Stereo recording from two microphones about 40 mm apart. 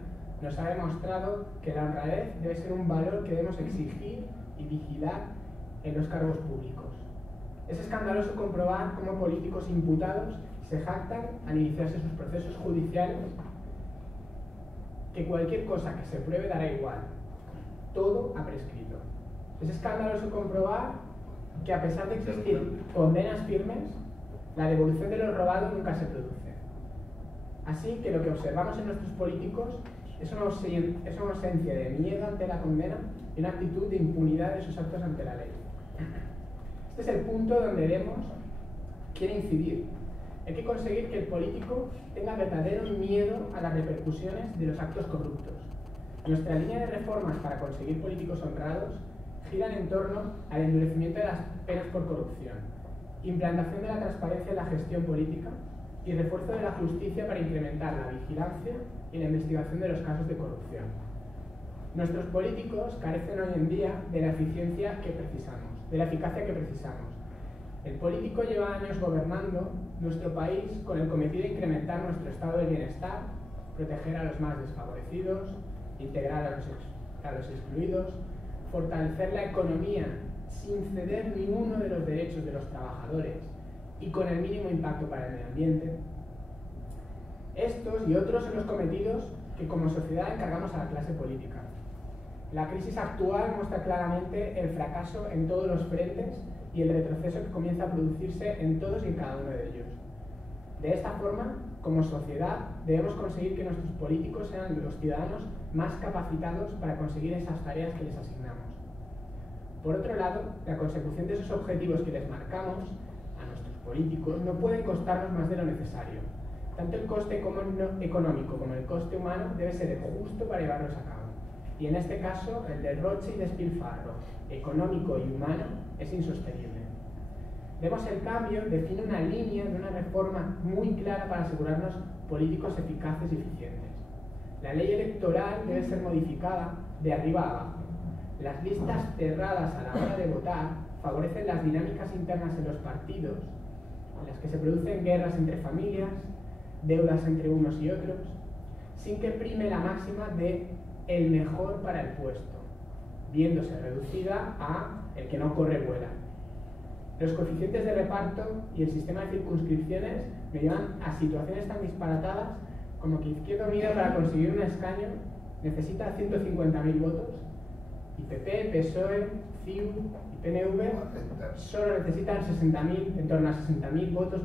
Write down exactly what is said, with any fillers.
nos ha demostrado que la honradez debe ser un valor que debemos exigir y vigilar en los cargos públicos. Es escandaloso comprobar cómo políticos imputados se jactan al iniciarse sus procesos judiciales que cualquier cosa que se pruebe dará igual. Todo ha prescrito. Es escandaloso comprobar que a pesar de existir condenas firmes, la devolución de lo robado nunca se produce. Así que lo que observamos en nuestros políticos es una, es una ausencia de miedo ante la condena y una actitud de impunidad de sus actos ante la ley. Este es el punto donde Demos quiere incidir. Hay que conseguir que el político tenga verdadero miedo a las repercusiones de los actos corruptos. Nuestra línea de reformas para conseguir políticos honrados giran en torno al endurecimiento de las penas por corrupción, implantación de la transparencia en la gestión política y refuerzo de la justicia para incrementar la vigilancia y la investigación de los casos de corrupción. Nuestros políticos carecen hoy en día de la eficiencia que precisamos, de la eficacia que precisamos. El político lleva años gobernando nuestro país con el cometido de incrementar nuestro estado de bienestar, proteger a los más desfavorecidos, integrar a los, ex, a los excluidos, fortalecer la economía sin ceder ninguno de los derechos de los trabajadores y con el mínimo impacto para el medio ambiente. Estos y otros son los cometidos que como sociedad encargamos a la clase política. La crisis actual muestra claramente el fracaso en todos los frentes y el retroceso que comienza a producirse en todos y en cada uno de ellos. De esta forma, como sociedad, debemos conseguir que nuestros políticos sean los ciudadanos más capacitados para conseguir esas tareas que les asignamos. Por otro lado, la consecución de esos objetivos que les marcamos a nuestros políticos no puede costarnos más de lo necesario. Tanto el coste económico como el coste humano debe ser el justo para llevarlos a cabo. Y en este caso, el derroche y despilfarro económico y humano es insostenible. Demos el cambio define una línea de una reforma muy clara para asegurarnos políticos eficaces y eficientes. La ley electoral debe ser modificada de arriba a abajo. Las listas cerradas a la hora de votar favorecen las dinámicas internas en los partidos, en las que se producen guerras entre familias, deudas entre unos y otros, sin que prime la máxima de el mejor para el puesto, viéndose reducida a el que no corre vuela. Los coeficientes de reparto y el sistema de circunscripciones me llevan a situaciones tan disparatadas como que Izquierda Unida para conseguir un escaño necesita ciento cincuenta mil votos y P P, P S O E, C I U y P N V solo necesitan sesenta mil, en torno a sesenta mil votos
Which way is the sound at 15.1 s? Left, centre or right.
Centre.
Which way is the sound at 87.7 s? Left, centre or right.
Centre.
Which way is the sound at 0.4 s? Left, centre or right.
Centre.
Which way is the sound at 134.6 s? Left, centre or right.
Centre.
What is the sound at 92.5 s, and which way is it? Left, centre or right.
A man's voice, centre.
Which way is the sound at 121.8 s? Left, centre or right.
Centre.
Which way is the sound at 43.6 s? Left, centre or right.
Centre.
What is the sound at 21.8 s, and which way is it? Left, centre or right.
A man's voice, centre.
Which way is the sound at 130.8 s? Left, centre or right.
Centre.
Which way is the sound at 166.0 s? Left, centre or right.
Centre.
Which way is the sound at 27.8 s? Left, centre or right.
Centre.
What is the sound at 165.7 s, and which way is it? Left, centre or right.
A man's voice, centre.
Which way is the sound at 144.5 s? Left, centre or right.
Centre.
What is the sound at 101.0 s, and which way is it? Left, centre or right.
A man's voice, centre.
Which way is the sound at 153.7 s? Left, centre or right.
Centre.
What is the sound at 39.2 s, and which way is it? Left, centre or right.
A woman's voice, centre.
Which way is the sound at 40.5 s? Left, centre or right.
Centre.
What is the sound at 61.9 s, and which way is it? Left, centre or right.
Speech, centre.